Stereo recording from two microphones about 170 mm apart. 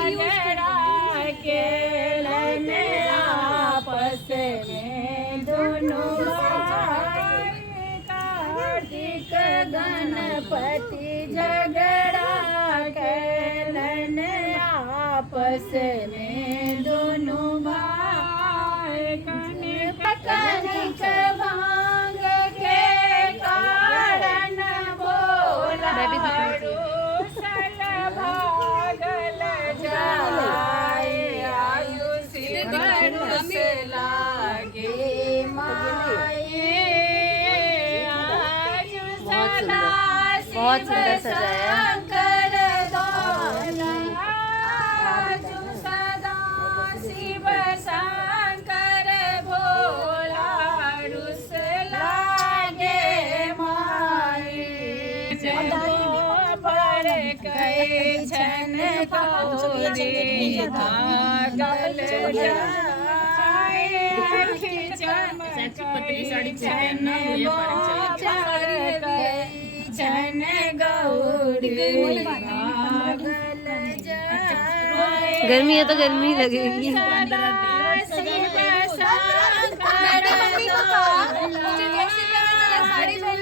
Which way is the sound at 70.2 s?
65° right (ahead or behind).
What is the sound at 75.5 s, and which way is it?
A woman's voice, 5° right (ahead or behind).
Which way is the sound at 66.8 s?
65° left (ahead or behind).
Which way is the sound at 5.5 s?
65° right (ahead or behind).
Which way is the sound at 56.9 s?
55° right (ahead or behind).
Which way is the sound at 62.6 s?
65° right (ahead or behind).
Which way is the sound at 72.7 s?
40° right (ahead or behind).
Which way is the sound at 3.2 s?
40° right (ahead or behind).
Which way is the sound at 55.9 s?
40° right (ahead or behind).